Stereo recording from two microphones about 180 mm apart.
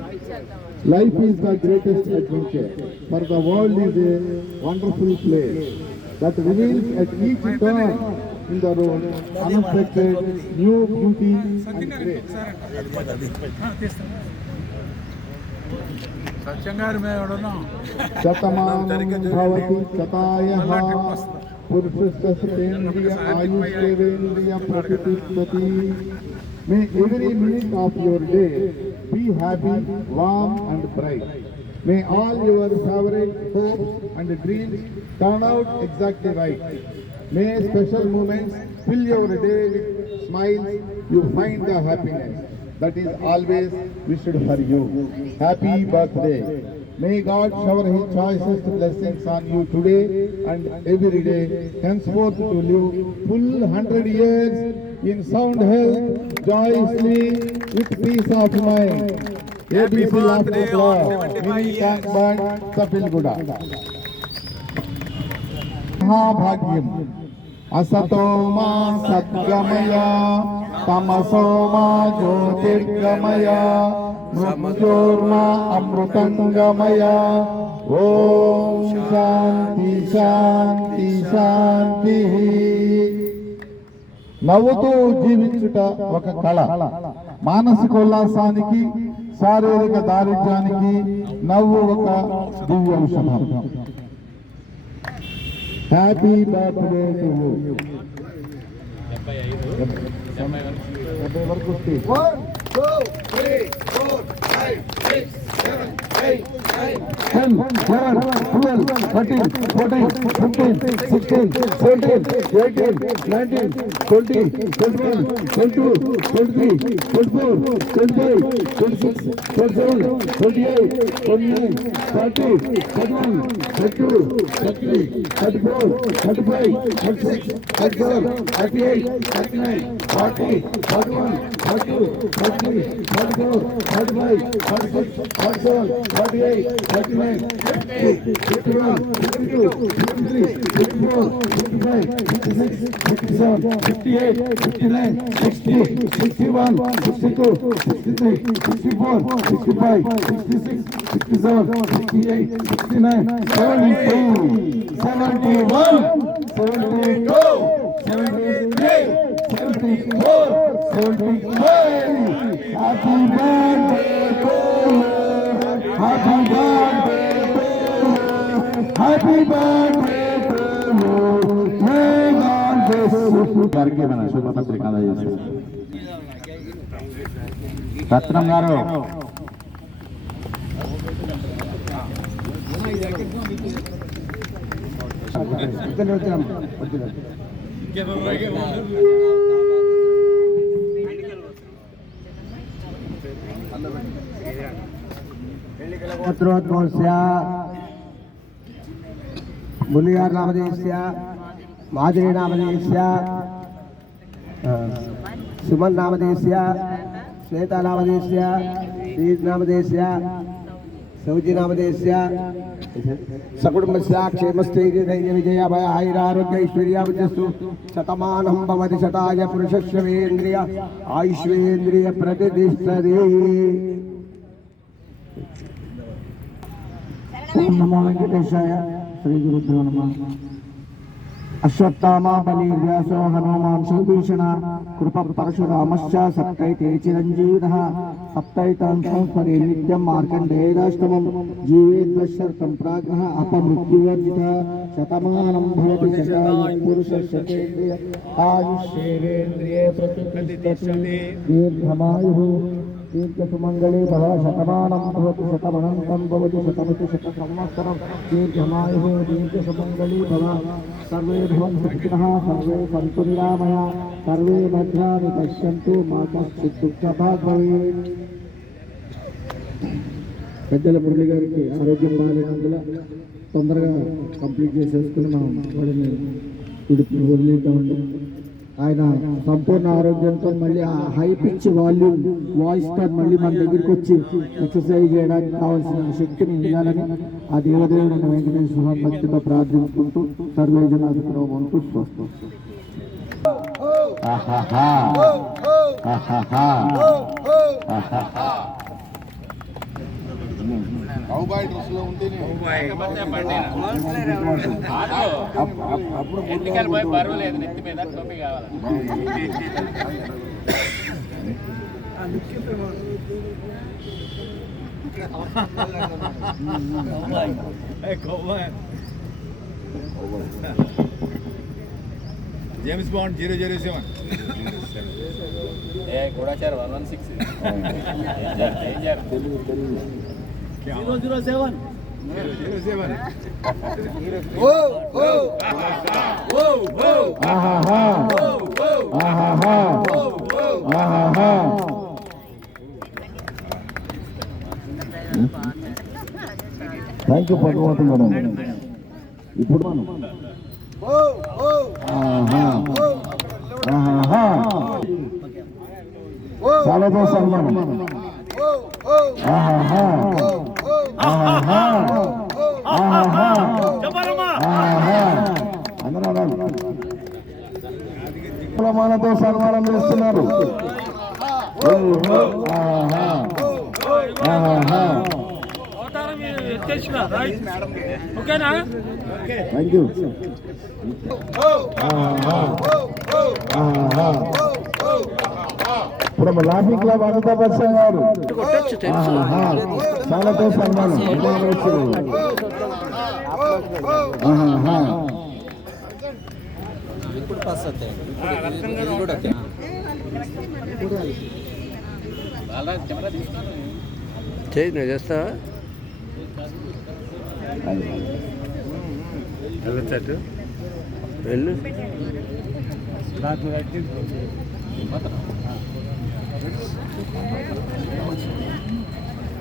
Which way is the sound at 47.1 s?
40° left (ahead or behind).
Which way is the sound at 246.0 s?
15° left (ahead or behind).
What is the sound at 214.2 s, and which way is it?
A man's voice, 15° right (ahead or behind).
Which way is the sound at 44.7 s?
50° left (ahead or behind).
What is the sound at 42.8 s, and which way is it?
A man's voice, 55° left (ahead or behind).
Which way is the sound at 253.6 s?
20° left (ahead or behind).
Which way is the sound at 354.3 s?
5° right (ahead or behind).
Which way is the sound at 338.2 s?
65° right (ahead or behind).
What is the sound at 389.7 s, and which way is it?
Speech, 15° right (ahead or behind).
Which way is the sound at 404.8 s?
Centre (ahead or behind).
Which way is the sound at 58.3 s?
70° left (ahead or behind).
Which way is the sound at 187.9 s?
40° right (ahead or behind).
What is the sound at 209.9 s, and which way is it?
Speech, 5° right (ahead or behind).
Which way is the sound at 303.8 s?
Centre (ahead or behind).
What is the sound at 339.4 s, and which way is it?
Speech, 65° right (ahead or behind).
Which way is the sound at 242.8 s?
35° left (ahead or behind).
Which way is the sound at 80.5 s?
20° right (ahead or behind).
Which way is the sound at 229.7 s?
Centre (ahead or behind).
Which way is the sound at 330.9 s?
45° right (ahead or behind).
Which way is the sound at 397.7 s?
20° right (ahead or behind).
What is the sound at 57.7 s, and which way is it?
Speech, 80° left.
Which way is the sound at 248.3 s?
60° left (ahead or behind).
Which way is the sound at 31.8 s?
65° left (ahead or behind).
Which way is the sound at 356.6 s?
5° right (ahead or behind).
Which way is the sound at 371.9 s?
10° right (ahead or behind).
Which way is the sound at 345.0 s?
20° left (ahead or behind).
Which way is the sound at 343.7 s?
20° left (ahead or behind).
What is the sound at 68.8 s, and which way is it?
Music, 40° right (ahead or behind).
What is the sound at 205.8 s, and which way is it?
A man's voice, 5° right (ahead or behind).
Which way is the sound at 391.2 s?
30° right (ahead or behind).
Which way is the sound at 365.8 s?
35° right (ahead or behind).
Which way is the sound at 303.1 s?
15° right (ahead or behind).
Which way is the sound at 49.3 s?
50° left (ahead or behind).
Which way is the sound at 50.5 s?
65° left (ahead or behind).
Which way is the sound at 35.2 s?
70° left (ahead or behind).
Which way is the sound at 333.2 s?
5° left (ahead or behind).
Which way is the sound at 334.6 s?
30° right (ahead or behind).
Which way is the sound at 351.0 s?
10° right (ahead or behind).